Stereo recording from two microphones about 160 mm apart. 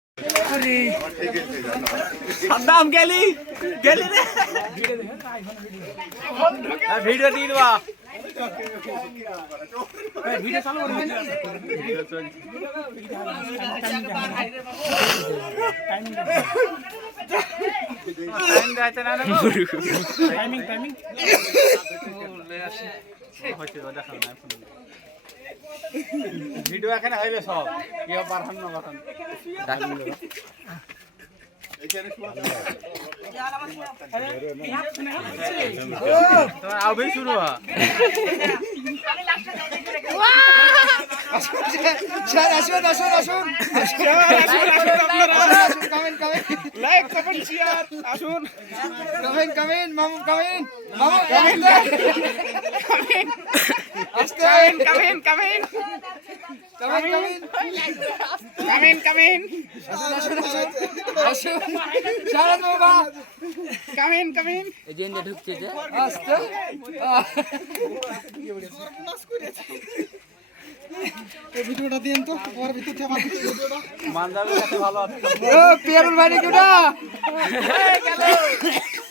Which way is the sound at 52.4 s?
75° right (ahead or behind).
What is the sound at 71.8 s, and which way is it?
Speech, 90° right.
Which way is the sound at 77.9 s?
25° right (ahead or behind).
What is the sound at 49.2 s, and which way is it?
A man's voice, 90° right.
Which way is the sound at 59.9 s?
40° right (ahead or behind).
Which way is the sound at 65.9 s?
90° right.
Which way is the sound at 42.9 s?
45° right (ahead or behind).